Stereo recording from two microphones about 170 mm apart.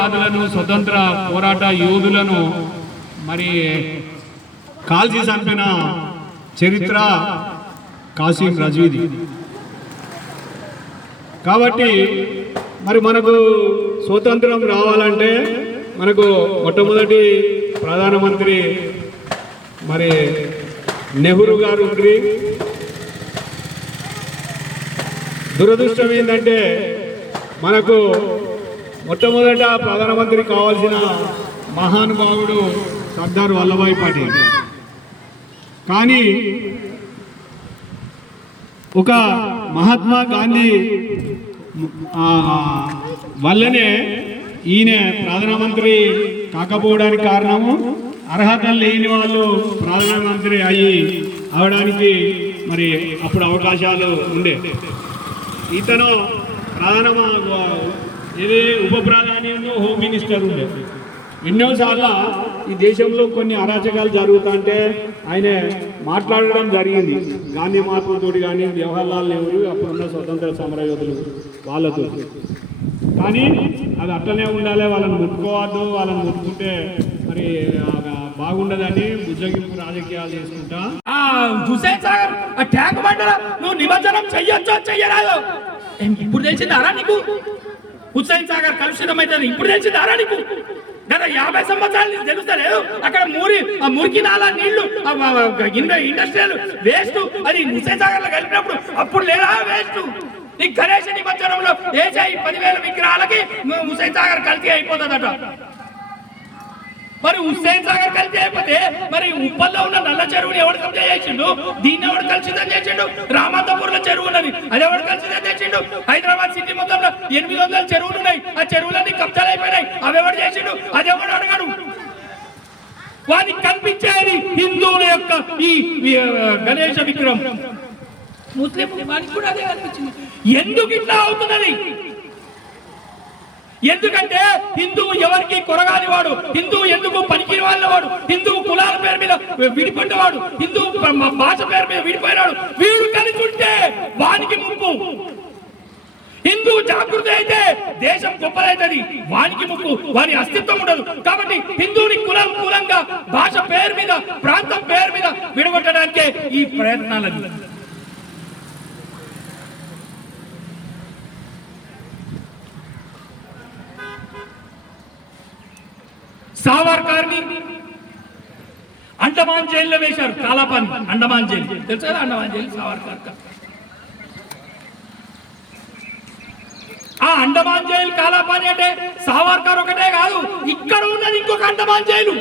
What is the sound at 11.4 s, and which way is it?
A man's voice, centre (ahead or behind).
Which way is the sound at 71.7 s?
15° right (ahead or behind).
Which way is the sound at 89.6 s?
10° left (ahead or behind).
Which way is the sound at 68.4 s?
10° left (ahead or behind).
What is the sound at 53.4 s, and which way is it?
A man's voice, 55° left (ahead or behind).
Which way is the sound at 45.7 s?
5° left (ahead or behind).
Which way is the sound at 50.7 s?
5° right (ahead or behind).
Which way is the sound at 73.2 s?
5° right (ahead or behind).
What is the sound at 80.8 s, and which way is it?
Speech, 10° left (ahead or behind).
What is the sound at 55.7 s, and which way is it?
A man's voice, 60° left (ahead or behind).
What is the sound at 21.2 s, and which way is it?
A man's voice, 5° left (ahead or behind).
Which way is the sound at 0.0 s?
Centre (ahead or behind).